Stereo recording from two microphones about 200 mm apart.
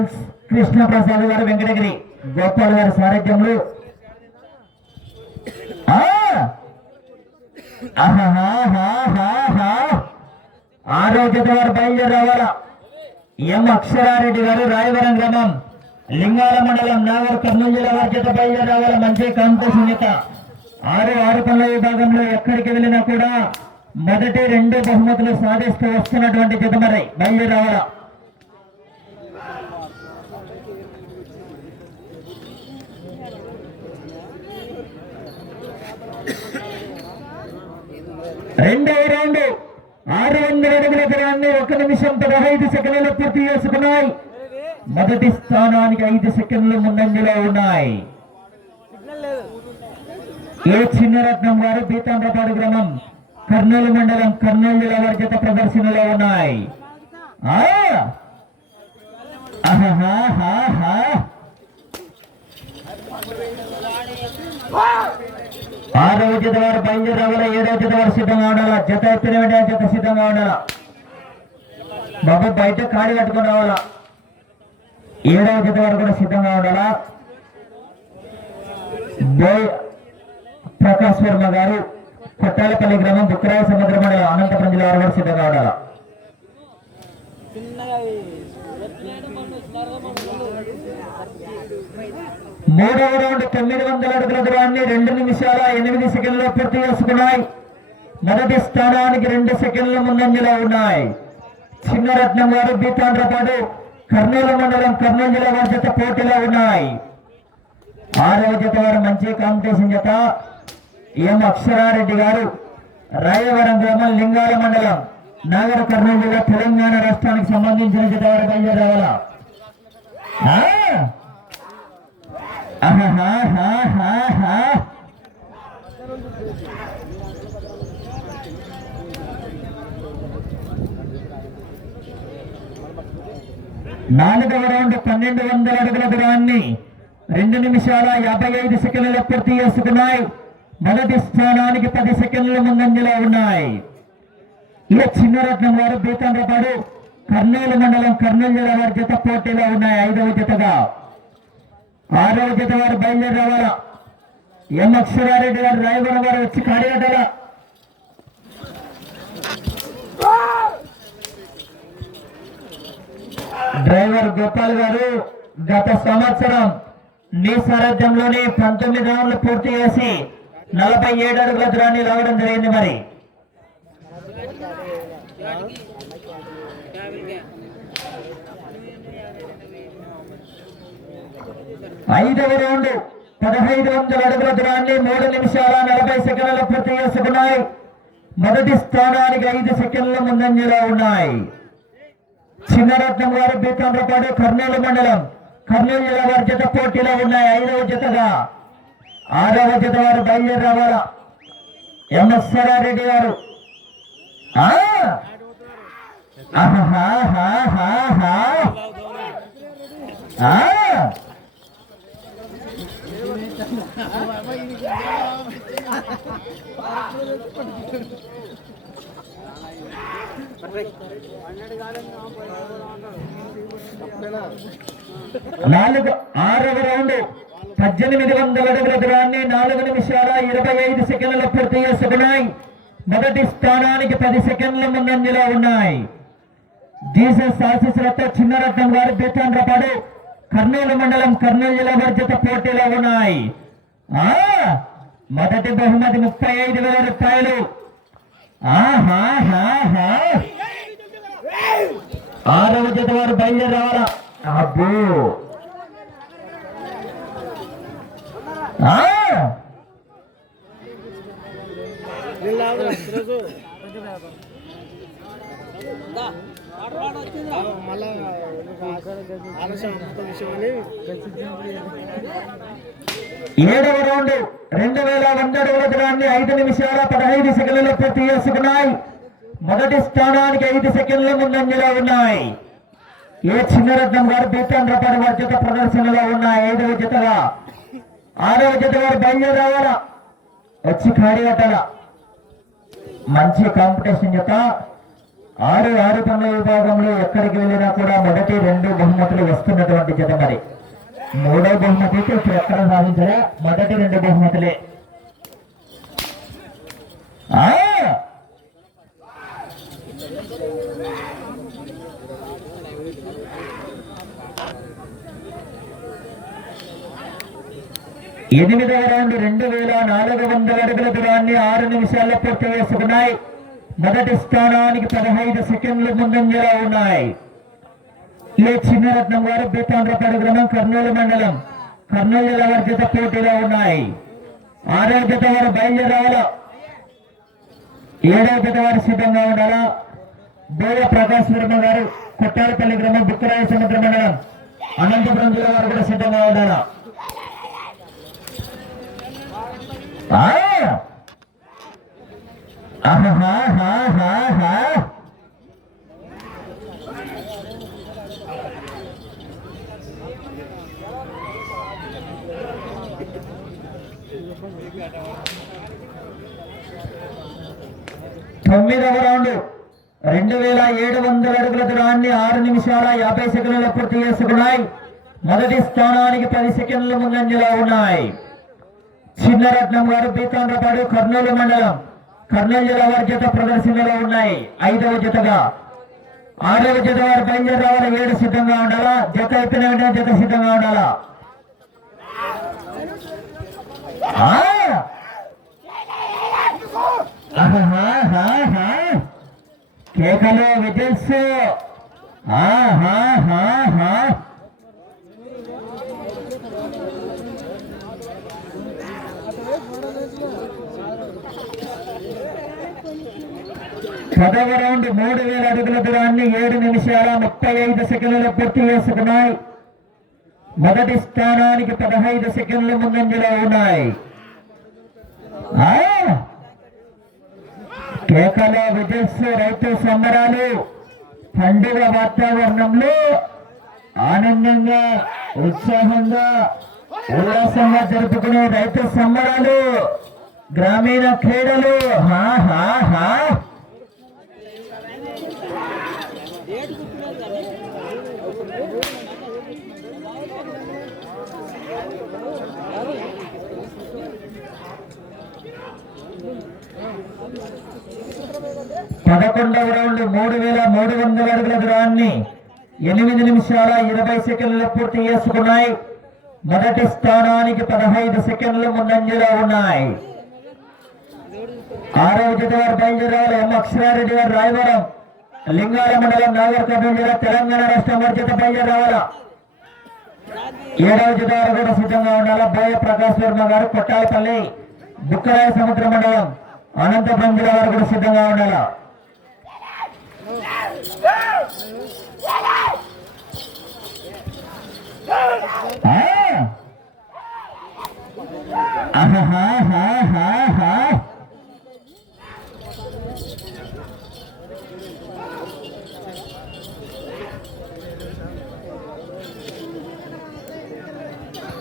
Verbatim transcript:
కృష్ణ ప్రసాద్ గారు వెంకటగిరి గోపాల్ గారి సారథ్యంలో ఆరోగ్యత వారు బయలుదేరి రావాలా. ఎం అక్షరారెడ్డి గారు రాయవరం గ్రామం లింగాల మండలం నాగర్ కర్నూలు జిల్లా వారి చేత బయలుదేరి రావాలా. మంచి కాంపిటీషన్ నేత ఆరు ఆరు పనుల విభాగంలో ఎక్కడికి వెళ్ళినా కూడా మొదటి రెండు బహుమతులు సాధిస్తూ వస్తున్నటువంటి జత మరి బయలుదేరి రావాలా. రెండవ రౌండ్ ఆరు వందల అడుగుల దూరాన్ని ఒక నిమిషం పదహైదు సెకండ్లు పూర్తి చేసుకున్నాయి. మొదటి స్థానానికి ఐదు సెకండ్లు ముందంజలో ఉన్నాయి. ఏ చిన్నరత్నం గారు బీతాండ్రపాడు గ్రామం కర్నూలు మండలం కర్నూలు జిల్లా వారి జత ప్రదర్శనలో ఉన్నాయి. ఆరవ జత వారు బయలుదేరి రావాలా. ఏడవ జత వారు సిద్ధంగా ఉండాలా. జత ఎత్తిన వెంటనే జత సిద్ధంగా ఉండాలా. బాబు బయట కాడి కట్టుకుని రావాలా. ఏడవ జత వారు కూడా సిద్ధంగా ఉండాలా. బోయ్ ప్రకాశ్ వర్మ గారు కొట్టాలపల్లి గ్రామం బుక్కరాయ సముద్ర మండలం అనంతపురం జిల్లా వారు కూడా సిద్ధంగా ఉండాలా. మూడవ రౌండ్ తొమ్మిది వందల అడుగుల దూరాన్ని రెండు నిమిషాల ఎనిమిది సెకండ్లు పూర్తి చేసుకున్నాయి. మొదటి స్థానానికి రెండు సెకండ్ల ముందంజలో ఉన్నాయి. చిన్నరత్నం గారు బీతాండ్రపాడు కర్నూలు మండలం కర్నూలు జిల్లా వారి జత పోటీలో ఉన్నాయి. ఆరవ జత వారు మంచి కాంపిటీషన్ జత ఎం అక్షరారెడ్డి గారు రాయవరం గ్రామం లింగాల మండలం నాగర్ కర్నూలు జిల్లా తెలంగాణ రాష్ట్రానికి సంబంధించిన జత వారు బయలుదేరి రావాలా. నాలుగవ రౌండ్ పన్నెండు వందల అడుగుల దూరాన్ని రెండు నిమిషాల యాభై ఐదు సెకండ్లు పూర్తి చేసుకున్నాయి. మొదటి స్థానానికి పది సెకండ్ల ముందంజలో ఉన్నాయి. ఇలా చిన్నరత్నం వారు బీతాండ్రపాడు కర్నూలు మండలం కర్నూలు జిల్లా వారి జత పోటీలో ఉన్నాయి. ఐదవ జతగా ఆరవ జత వారు బయలుదేరి రావాలా. ఎం అక్షరారెడ్డి గారు రాయవరం వారు వచ్చి కాడిగట్టాలా. డ్రైవర్ గోపాల్ గారు గత సంవత్సరం మీ సారథ్యంలోనే పంతొమ్మిది రౌండ్లు పూర్తి చేసి నలభై ఏడు అడుగుల దూరాన్ని లాగడం జరిగింది. మరి ఐదవ రౌండ్ పదహైదు వందల అడుగుల దూరాన్ని మూడు నిమిషాల నలభై సెకండ్లు పూర్తి చేసుకున్నాయి. మొదటి స్థానానికి ఐదు సెకండ్ల ముందంజలో ఉన్నాయి. చిన్నరత్నం గారు బీతాండ్రపాడు కర్నూలు మండలం కర్నూలు జిల్లా వారి జత పోటీలో ఉన్నాయి. ఐదవ జతగా ఆరవ జత వారు బయలుదేరి రావాలా. ఎంఎస్ఆర్రెడ్డి గారు నాలుగు ఆరవ రౌండ్ పద్దెనిమిది వందల అడుగుల దూరాన్ని నాలుగు నిమిషాల ఇరవై ఐదు సెకండ్ల పూర్తి చేసుకున్నాయి. మొదటి స్థానానికి పది సెకండ్ల ముందంజలో ఉన్నాయి. జీసస్ ఆశీస్సులతో చిన్నరత్నం గారు బీతాండ్రపాడు కర్నూలు మండలం కర్నూలు జిల్లా వారి జత పోటీలో ఉన్నాయి. మొదటి బహుమతి ముప్పై ఐదు వేల రూపాయలు. ఆరవ జత వారు బయలుదేరి రావాలా. అబ్బో మళ్ళా ఆలస్యం విషయమని ఏడవ రౌండ్ రెండు వేల వంద అడుగుల దూరాన్ని ఐదు నిమిషాల పదహైదు సెకండ్లలో పూర్తి చేసుకున్నాయి. మొదటి స్థానానికి ఐదు సెకండ్ల ముందంజలో ఉన్నాయి. ఏ చిన్నరత్నం గారు బీతాంధ్రపాడు వారి జత ప్రదర్శనలో ఉన్నాయి. ఐదవ జతగా ఆరవ జత గారు బయలుదేరావాల వచ్చి కాడిగట్టాల. మంచి కాంపిటీషన్ జత. ఆరు ఆరు తొమ్మిది విభాగంలో ఎక్కడికి వెళ్ళినా కూడా మొదటి రెండు బహుమతులు వస్తున్నటువంటి జత. మరి మూడో బహుమతి ఇప్పుడు ఎక్కడ సాధించలే, మొదటి రెండు బహుమతులే. ఎనిమిదవ రౌండ్ రెండు వేల నాలుగు వందల అడుగుల దూరాన్ని ఆరు నిమిషాల్లో పూర్తి చేసుకున్నాయి. మొదటి స్థానానికి పదహైదు సెకండ్లు ముందంజలో ఉన్నాయి. ఏ చిన్నరత్నం గారు బీతాంధ్రపాడు గ్రామం కర్నూలు మండలం కర్నూలు జిల్లా వారి జత పోటీలో ఉన్నాయి. ఆరో జత వారు బయలుదేరావాలా, ఏడవ జత వారు సిద్ధంగా ఉండాలా. దేవ ప్రకాశ్ వర్మ గారు కొట్టాలపల్లి గ్రామం బుక్కరాయ సముద్ర మండలం అనంతపురం జిల్లా వారు కూడా సిద్ధంగా ఉండాలా. తొమ్మిదవ రౌండ్ రెండు వేల ఏడు వందల అడుగుల దూరాన్ని ఆరు నిమిషాల యాభై సెకండ్లలో పూర్తి చేసుకున్నాయి. మొదటి స్థానానికి పది సెకండ్ల ముందంజలో ఉన్నాయి. చిన్నరత్నం గారు బీతాంధ్రపాడు కర్నూలు మండలం కర్నూలు జిల్లా వారి జత ప్రదర్శనలో ఉన్నాయి. ఐదవ జతగా ఆరవ జత వారు బయలుదేరి రావాలి. ఏడు సిద్ధంగా ఉండాలా. జత అయిపోయిన వెంటనే జత సిద్ధంగా ఉండాలా. కేకలు విజిల్స్ పదవ రౌండ్ మూడు వేల అడుగుల దూరాన్ని ఏడు నిమిషాల ముప్పై ఐదు సెకండ్లు పూర్తి చేసుకున్నాయి. మొదటి స్థానానికి పదహైదు సెకండ్ల ముందంజలో ఉన్నాయి. కేకలు విజిల్స్ రైతు సంబరాలు పండుగ వాతావరణంలో ఆనందంగా ఉత్సాహంగా ఉల్లాసంగా జరుపుకునే రైతు సంబరాలు గ్రామీణ క్రీడలు. హా హా హా పదకొండవ రౌండ్ మూడు వేల మూడు వందల అడుగుల దూరాన్ని ఎనిమిది నిమిషాల ఇరవై సెకండ్లు పూర్తి చేసుకున్నాయి. మొదటి స్థానానికి పదహైదు సెకండ్లు ముందంజలో ఉన్నాయి. ఆరవ జత వారు బయలుదేరాలి. ఎం అక్షరారెడ్డి గారు రాయవరం లింగాల మండలం నాగర్ కర్నూలు జిల్లా తెలంగాణ రాష్ట్రం వారి జత బయలుదేరి రావాలా. ఏడవ జత వారు కూడా సిద్ధంగా ఉండాలా. బోయ ప్రకాశ్ వర్మ గారు కొట్టాలపల్లి బుక్కరాయ సముద్ర మండలం అనంతపురం జిల్లా వారు కూడా సిద్ధంగా ఉండాలా.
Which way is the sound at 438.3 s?
60° left (ahead or behind).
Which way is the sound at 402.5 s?
55° right (ahead or behind).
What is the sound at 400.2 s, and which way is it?
A man's voice, 60° right (ahead or behind).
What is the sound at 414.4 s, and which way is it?
A man's voice, 60° right (ahead or behind).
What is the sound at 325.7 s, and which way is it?
A man's voice, 55° right (ahead or behind).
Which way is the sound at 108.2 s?
60° left (ahead or behind).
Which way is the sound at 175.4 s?
50° right (ahead or behind).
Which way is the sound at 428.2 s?
60° right (ahead or behind).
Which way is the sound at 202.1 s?
60° left (ahead or behind).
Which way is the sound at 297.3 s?
60° left (ahead or behind).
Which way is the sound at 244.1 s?
55° right (ahead or behind).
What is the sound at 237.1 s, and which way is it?
A man's voice, 55° right (ahead or behind).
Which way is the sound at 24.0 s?
55° right (ahead or behind).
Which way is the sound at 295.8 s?
60° left (ahead or behind).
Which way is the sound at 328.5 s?
60° right (ahead or behind).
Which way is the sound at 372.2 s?
60° left (ahead or behind).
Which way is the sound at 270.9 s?
15° right (ahead or behind).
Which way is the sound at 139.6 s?
60° right (ahead or behind).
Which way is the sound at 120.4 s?
50° right (ahead or behind).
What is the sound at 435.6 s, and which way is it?
A man's voice, 45° right (ahead or behind).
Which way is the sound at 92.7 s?
60° left (ahead or behind).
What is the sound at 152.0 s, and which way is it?
A man's voice, 60° right (ahead or behind).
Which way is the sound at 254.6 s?
10° left (ahead or behind).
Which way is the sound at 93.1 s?
60° left (ahead or behind).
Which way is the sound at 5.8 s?
60° left (ahead or behind).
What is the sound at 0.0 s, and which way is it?
Speech, 60° left (ahead or behind).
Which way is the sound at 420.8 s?
55° right (ahead or behind).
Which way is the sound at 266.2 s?
30° right (ahead or behind).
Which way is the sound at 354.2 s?
60° left (ahead or behind).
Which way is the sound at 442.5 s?
55° left (ahead or behind).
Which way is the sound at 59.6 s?
60° right (ahead or behind).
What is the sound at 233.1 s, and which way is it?
A man's voice, 55° right (ahead or behind).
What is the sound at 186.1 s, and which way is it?
A man's voice, 60° left (ahead or behind).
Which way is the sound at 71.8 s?
45° right (ahead or behind).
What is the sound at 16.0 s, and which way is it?
A man's voice, 40° left (ahead or behind).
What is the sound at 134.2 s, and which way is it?
A man's voice, 60° right (ahead or behind).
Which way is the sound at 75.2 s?
60° left (ahead or behind).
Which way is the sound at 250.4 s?
5° right (ahead or behind).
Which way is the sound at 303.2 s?
50° right (ahead or behind).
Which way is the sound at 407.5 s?
50° left (ahead or behind).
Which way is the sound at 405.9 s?
25° left (ahead or behind).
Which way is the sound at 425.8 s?
60° right (ahead or behind).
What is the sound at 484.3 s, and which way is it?
A man's voice, 60° left (ahead or behind).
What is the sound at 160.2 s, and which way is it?
Speech, 10° left (ahead or behind).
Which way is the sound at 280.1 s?
60° left (ahead or behind).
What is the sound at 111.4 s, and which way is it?
A man's voice, 60° left (ahead or behind).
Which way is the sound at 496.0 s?
50° right (ahead or behind).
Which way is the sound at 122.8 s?
60° right (ahead or behind).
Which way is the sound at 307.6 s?
55° right (ahead or behind).